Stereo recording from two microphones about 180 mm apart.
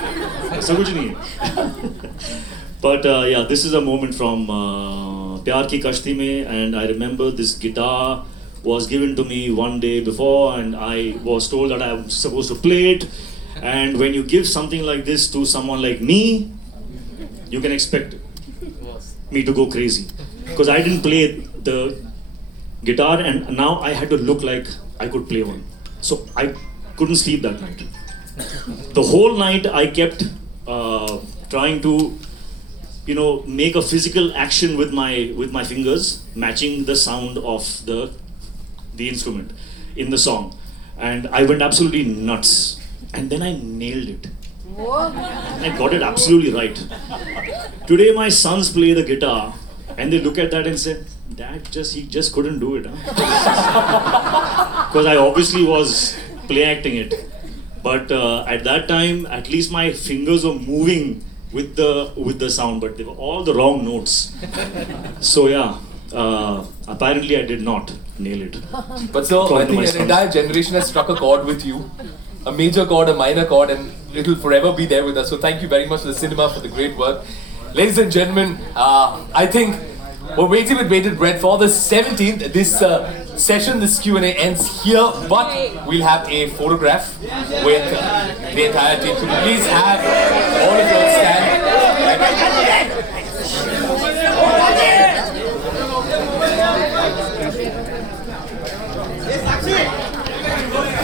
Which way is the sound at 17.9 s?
40° right (ahead or behind).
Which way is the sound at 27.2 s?
40° right (ahead or behind).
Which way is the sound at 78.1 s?
35° right (ahead or behind).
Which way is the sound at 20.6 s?
40° right (ahead or behind).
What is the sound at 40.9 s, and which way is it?
Speech, 40° right (ahead or behind).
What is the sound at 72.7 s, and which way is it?
Speech, 40° right (ahead or behind).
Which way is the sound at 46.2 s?
35° right (ahead or behind).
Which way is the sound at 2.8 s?
40° right (ahead or behind).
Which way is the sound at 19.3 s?
40° right (ahead or behind).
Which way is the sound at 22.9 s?
40° right (ahead or behind).